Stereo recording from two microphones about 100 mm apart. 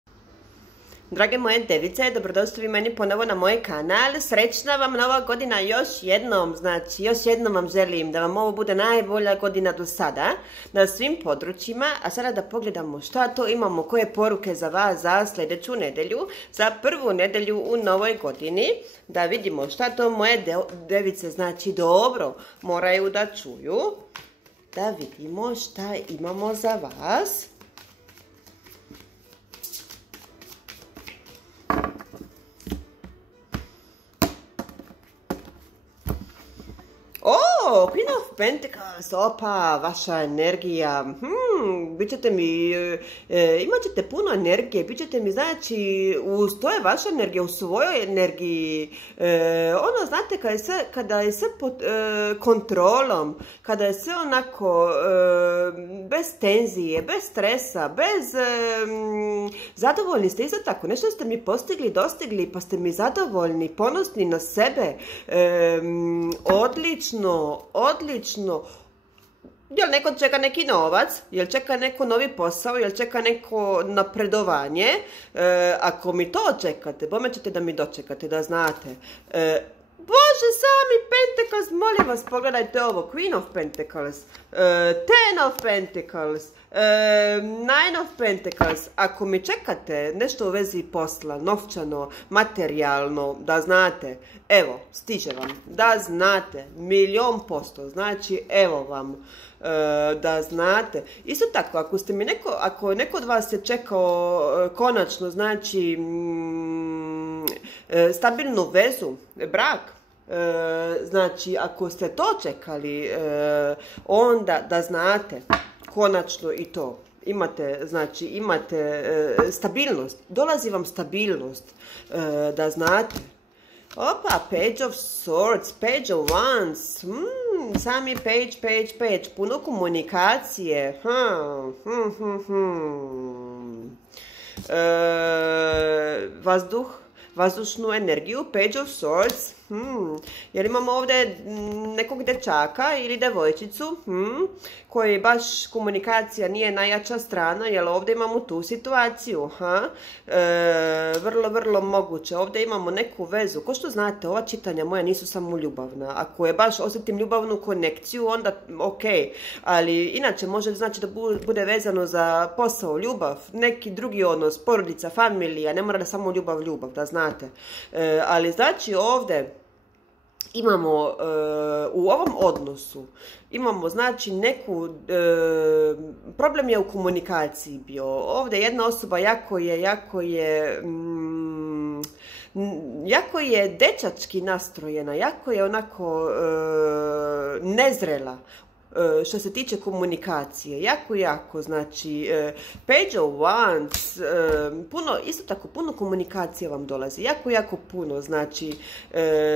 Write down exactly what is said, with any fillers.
Drage moje device, dobrodošli meni ponovo na moj kanal. Srećna vam nova godina još jednom, znači još jednom vam želim da vam ovo bude najbolja godina do sada na svim područjima. A sada da pogledamo šta to imamo, koje poruke za vas za sljedeću nedelju, za prvu nedelju u novoj godini. Da vidimo šta to moje device znači dobro moraju da čuju. Da vidimo šta imamo za vas. O, Queen of Pentacles, opa, vaša energija, hmm, bit ćete mi, e, imat ćete puno energije, bit ćete mi, znači, uz to je vaša energija, u svojoj energiji, e, ono, znate, kada je sve, kada je sve pod e, kontrolom, kada je sve onako, e, bez tenzije, bez stresa, bez, e, zadovoljni ste isto tako, nešto ste mi postigli, dostigli, pa ste mi zadovoljni, ponosni na sebe, e, odlično, odlično. Jel neko čeka neki novac? Jel čeka neko novi posao? Jel čeka neko napredovanje? E, ako mi to čekate, bome ćete da mi dočekate, da znate. E, Bože, sami Pentacles, molim vas, pogledajte ovo. Queen of Pentacles, uh, Ten of Pentacles, uh, Nine of Pentacles. Ako mi čekate nešto u vezi posla, novčano, materijalno, da znate, evo, stiže vam, da znate, milion posto, znači, evo vam, uh, da znate. Isto tako, ako ste mi neko, ako neko od vas je čekao uh, konačno, znači, mm, stabilnu vezu, brak, e, znači ako ste to čekali, e, onda da znate konačno i to. Imate, znači imate e, stabilnost, dolazi vam stabilnost, e, da znate. Opa, Page of Swords, Page of Wands, hmm, sami page, page, page, puno komunikacije, hmm, hmm, hmm, hmm. E, vazduh, vazdušnu energiju, Page of Swords, hmm. jer imamo ovdje nekog dečaka ili devojčicu, hmm. koji baš komunikacija nije najjača strana, jer ovdje imamo tu situaciju, ha? E, vrlo, vrlo moguće, ovdje imamo neku vezu, ko što znate, ova čitanja moja nisu samo ljubavna, ako je baš osjetim ljubavnu konekciju, onda ok, ali inače može znači da bude vezano za posao, ljubav, neki drugi odnos, porodica, familija, ne mora da samo ljubav, ljubav, da znate, e, ali znači ovdje imamo e, u ovom odnosu, imamo znači neku, e, problem je u komunikaciji bio, ovdje jedna osoba jako je, jako je, mm, jako je dečački nastrojena, jako je onako e, nezrela. Što se tiče komunikacije, jako, jako, znači, Page of Wands, puno, isto tako, puno komunikacije vam dolazi, jako, jako puno, znači,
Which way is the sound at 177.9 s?
20° left (ahead or behind).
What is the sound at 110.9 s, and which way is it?
Speech, 25° left (ahead or behind).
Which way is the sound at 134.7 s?
20° left (ahead or behind).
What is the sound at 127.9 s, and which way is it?
Speech, 25° left (ahead or behind).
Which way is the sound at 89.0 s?
20° left (ahead or behind).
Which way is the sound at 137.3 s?
30° left (ahead or behind).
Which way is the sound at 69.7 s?
20° left (ahead or behind).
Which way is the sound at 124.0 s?
15° left (ahead or behind).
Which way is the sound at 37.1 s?
25° left (ahead or behind).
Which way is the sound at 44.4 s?
25° left (ahead or behind).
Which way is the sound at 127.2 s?
25° left (ahead or behind).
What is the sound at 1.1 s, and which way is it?
Speech, 25° left (ahead or behind).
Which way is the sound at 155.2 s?
20° left (ahead or behind).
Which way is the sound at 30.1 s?
15° right (ahead or behind).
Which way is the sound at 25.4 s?
25° left (ahead or behind).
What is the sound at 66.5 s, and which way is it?
Speech, 20° left (ahead or behind).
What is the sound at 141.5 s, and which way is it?
Speech, 35° left (ahead or behind).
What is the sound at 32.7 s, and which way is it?
Music, 10° right (ahead or behind).